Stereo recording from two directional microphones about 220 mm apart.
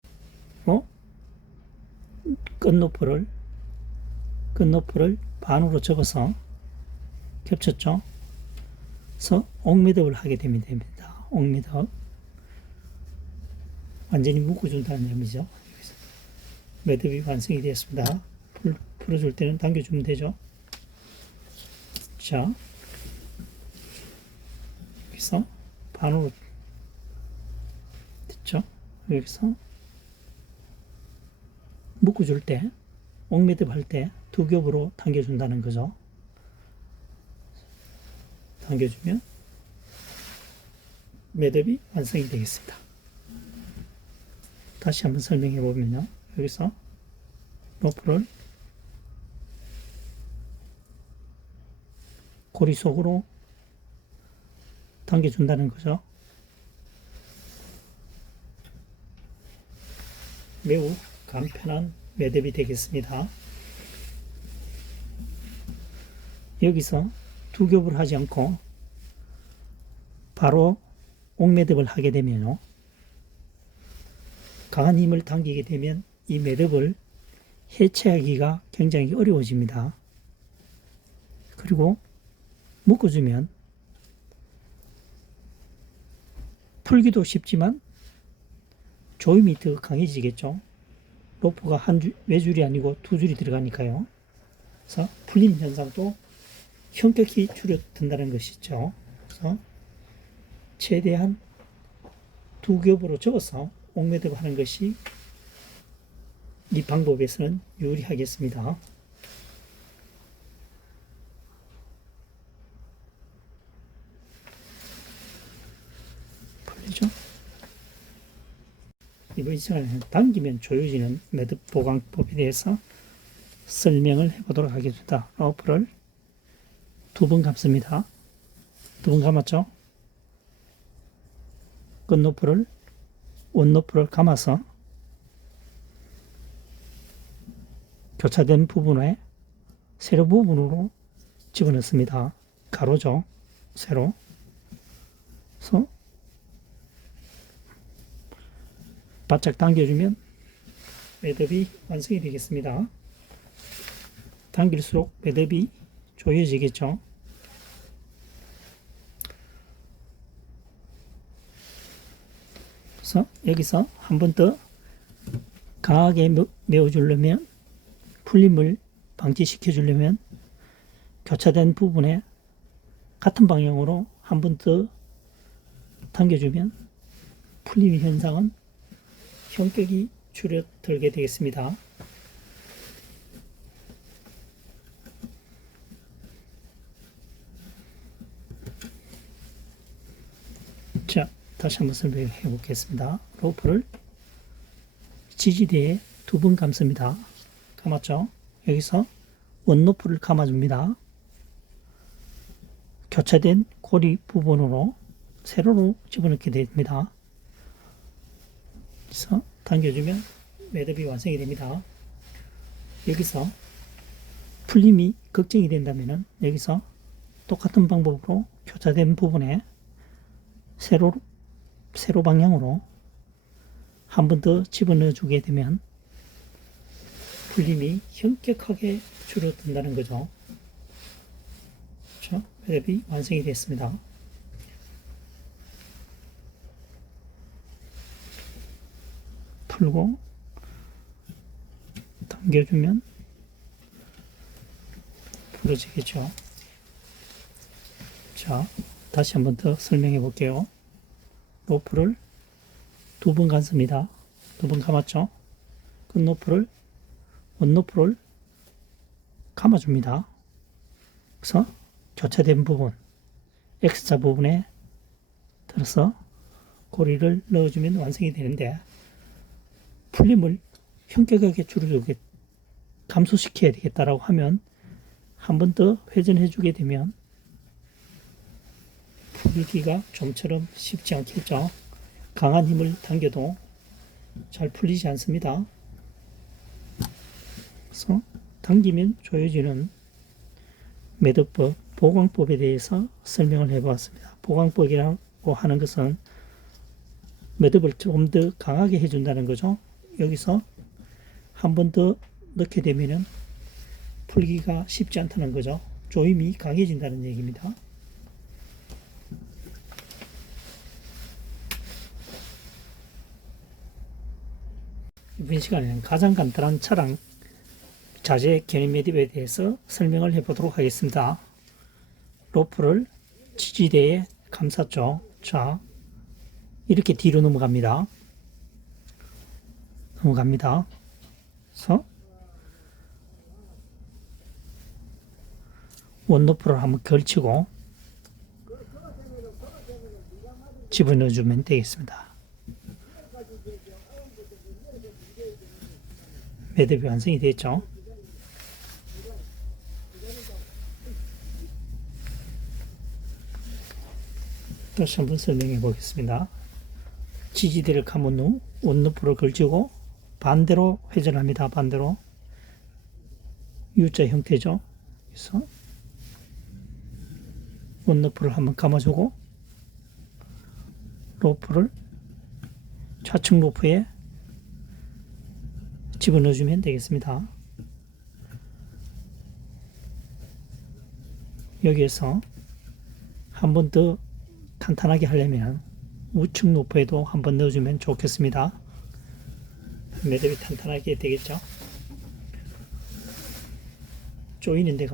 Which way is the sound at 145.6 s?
50° right (ahead or behind).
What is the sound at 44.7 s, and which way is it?
Speech, 50° right (ahead or behind).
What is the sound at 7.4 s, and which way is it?
Speech, 50° right (ahead or behind).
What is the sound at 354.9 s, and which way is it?
Speech, 35° right (ahead or behind).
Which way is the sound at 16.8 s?
40° right (ahead or behind).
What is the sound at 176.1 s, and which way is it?
Speech, 45° right (ahead or behind).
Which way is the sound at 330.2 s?
50° right (ahead or behind).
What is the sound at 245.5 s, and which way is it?
Speech, 45° right (ahead or behind).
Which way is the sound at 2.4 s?
45° right (ahead or behind).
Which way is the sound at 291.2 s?
50° right (ahead or behind).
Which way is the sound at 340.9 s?
55° right (ahead or behind).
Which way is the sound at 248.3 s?
45° right (ahead or behind).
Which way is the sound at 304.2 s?
40° right (ahead or behind).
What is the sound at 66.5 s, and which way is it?
Speech, 45° right (ahead or behind).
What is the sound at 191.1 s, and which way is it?
Speech, 45° right (ahead or behind).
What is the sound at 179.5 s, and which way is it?
Speech, 40° right (ahead or behind).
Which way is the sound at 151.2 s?
40° right (ahead or behind).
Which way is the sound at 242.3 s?
45° right (ahead or behind).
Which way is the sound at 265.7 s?
55° right (ahead or behind).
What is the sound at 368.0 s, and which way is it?
Speech, 50° right (ahead or behind).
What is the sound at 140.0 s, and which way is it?
Speech, 50° right (ahead or behind).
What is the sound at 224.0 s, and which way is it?
A woman's voice, 55° right (ahead or behind).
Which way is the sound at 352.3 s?
45° right (ahead or behind).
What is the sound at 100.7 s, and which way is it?
Speech, 40° right (ahead or behind).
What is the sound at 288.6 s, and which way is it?
Speech, 45° right (ahead or behind).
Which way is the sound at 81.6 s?
50° right (ahead or behind).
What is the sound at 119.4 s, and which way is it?
Speech, 45° right (ahead or behind).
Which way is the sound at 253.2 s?
50° right (ahead or behind).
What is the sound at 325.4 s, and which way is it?
Speech, 45° right (ahead or behind).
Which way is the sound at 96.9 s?
40° right (ahead or behind).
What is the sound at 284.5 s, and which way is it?
Speech, 40° right (ahead or behind).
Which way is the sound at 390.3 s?
40° right (ahead or behind).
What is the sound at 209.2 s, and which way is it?
A woman's voice, 50° right (ahead or behind).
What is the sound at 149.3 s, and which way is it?
Speech, 50° right (ahead or behind).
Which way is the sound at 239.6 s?
45° right (ahead or behind).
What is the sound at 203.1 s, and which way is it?
Speech, 50° right (ahead or behind).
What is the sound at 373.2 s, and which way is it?
Speech, 50° right (ahead or behind).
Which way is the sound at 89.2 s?
45° right (ahead or behind).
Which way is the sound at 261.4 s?
50° right (ahead or behind).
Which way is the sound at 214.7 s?
50° right (ahead or behind).